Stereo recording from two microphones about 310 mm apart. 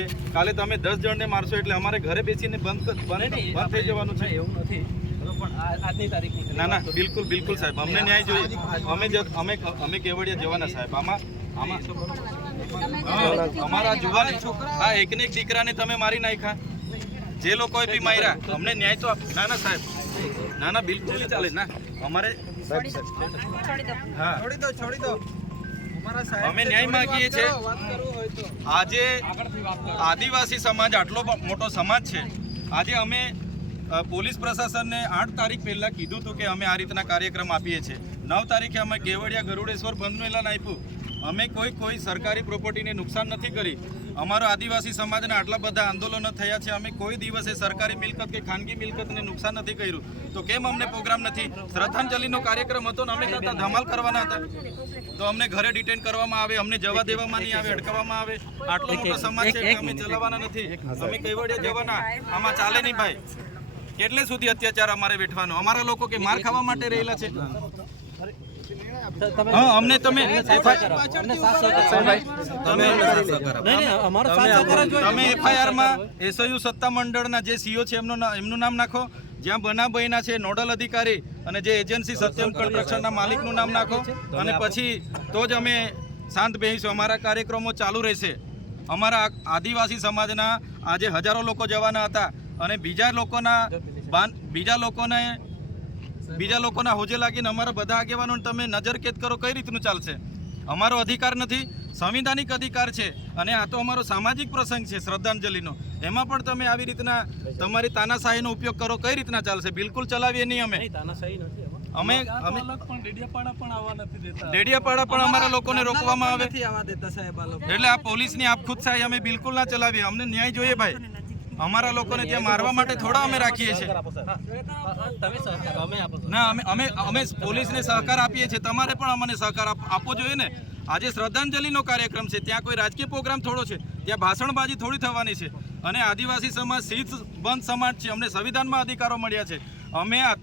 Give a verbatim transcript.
કાલે તમે દસ જણને મારશો એટલે અમારે ઘરે બેસીને બંધ બંધ થઈ જવાનું છે એવું નથી આજની તારીખની ના ના બિલકુલ બિલકુલ સાહેબ અમને ન્યાય જોઈએ અમે અમે અમે કેવડિયા જવાના સાહેબ આમાં આમાં અમારા જુવાની હા એકને એક દીકરાને તમે મારી નાખ્યા જે લોકોએ બી માર્યા અમને ન્યાય તો ના ના સાહેબ ના ના બિલકુલ નહીં ચાલે ના અમારે હા છોડી દો છોડી દો અમે ન્યાય માંગીએ છીએ આજે આદિવાસી સમાજ આટલો મોટો સમાજ છે આજે અમે પોલીસ પ્રશાસનને આઠ તારીખ પહેલાં કીધું હતું કે અમે આ રીતના કાર્યક્રમ આપીએ છીએ નવ તારીખે અમે કેવડિયા ગરુડેશ્વર બંધનું એલાન આપ્યું અમે કોઈ કોઈ સરકારી પ્રોપર્ટીને નુકસાન નથી કરી અમારો આદિવાસી સમાજના આટલા બધા આંદોલનો થયા છે અમે કોઈ દિવસે સરકારી મિલકત કે ખાનગી મિલકતને નુકસાન નથી કર્યું તો કેમ અમને પ્રોગ્રામ નથી શ્રદ્ધાંજલિનો કાર્યક્રમ હતો ને અમે કરતા ધમાલ કરવાના હતા તો અમને ઘરે ડિટેન કરવામાં આવે અમને જવા દેવામાં નહીં આવે અટકાવવામાં આવે આટલો મોટો સમાજ છે કે અમે ચલાવવાના નથી અમે કેવડિયા જવાના આમાં ચાલે નહીં ભાઈ કેટલે સુધી અત્યાચાર અમારે વેઠવાનો અમારા લોકો કે માર ખાવા માટે રહેલા છે હા અમને તમે તમે એફઆઈઆર માં એસયુ સત્તા મંડળના જે સીઓ છે એમનું એમનું નામ નાખો જ્યાં બનાવ બન્યા છે નોડલ અધિકારી અને જે એજન્સી સત્યમ કન્સ્ટ્રક્શનના માલિકનું નામ નાખો અને પછી તો જ અમે શાંત બેસીશું અમારા કાર્યક્રમો ચાલુ રહેશે અમારા આદિવાસી સમાજના આજે હજારો લોકો જવાના હતા અને બીજા લોકોના બીજા લોકોને બીજા લોકોના હોજે લાગીને અમારા બધા આગેવાનોને તમે નજરકેદ કરો કઈ રીતનું ચાલશે અમારો અધિકાર નથી સંવિધાનિક અધિકાર છે અને આ તો અમારો સામાજિક પ્રસંગ છે શ્રદ્ધાંજલિનો એમાં પણ તમે આવી રીતના તમારી તાનાશાહીનો ઉપયોગ કરો કઈ રીતના ચાલશે બિલકુલ ચલાવીએ નહીં અમે અમે અમે ડેડિયાપાડા પણ આવવા નથી દેતા ડેડિયાપાડા પણ અમારા લોકોને રોકવામાં આવે નથી આવવા દેતા સાહેબ એટલે આ પોલીસની આપખુદશાહી અમે બિલકુલ ના ચલાવીએ અમને ન્યાય જોઈએ ભાઈ અમારા લોકોને ત્યાં મારવા માટે થોડા અમે રાખીએ છીએ ના અમે અમે અમે પોલીસને સહકાર આપીએ છીએ તમારે પણ અમને સહકાર આપવો જોઈએ ને આજે શ્રદ્ધાંજલિનો કાર્યક્રમ છે ત્યાં કોઈ રાજકીય પ્રોગ્રામ થોડો છે ત્યાં ભાષણબાજી થોડી થવાની છે અને આદિવાસી સમાજ શીત બંધ સમાજ છે અમને સંવિધાનમાં અધિકારો મળ્યા છે અમે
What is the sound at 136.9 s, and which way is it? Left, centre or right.
Speech, centre.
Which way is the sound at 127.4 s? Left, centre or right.
Right.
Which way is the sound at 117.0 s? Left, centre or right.
Centre.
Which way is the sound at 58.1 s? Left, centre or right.
Centre.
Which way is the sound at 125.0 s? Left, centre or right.
Right.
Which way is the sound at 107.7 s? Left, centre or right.
Centre.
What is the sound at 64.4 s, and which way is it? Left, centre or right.
Speech, centre.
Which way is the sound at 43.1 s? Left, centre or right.
Centre.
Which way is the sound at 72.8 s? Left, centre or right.
Right.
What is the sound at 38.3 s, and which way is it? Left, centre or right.
Speech, right.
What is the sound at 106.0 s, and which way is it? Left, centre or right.
Speech, centre.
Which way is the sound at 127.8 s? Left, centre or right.
Centre.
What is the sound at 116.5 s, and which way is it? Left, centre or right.
Speech, left.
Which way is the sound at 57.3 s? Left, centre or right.
Centre.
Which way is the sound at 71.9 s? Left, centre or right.
Centre.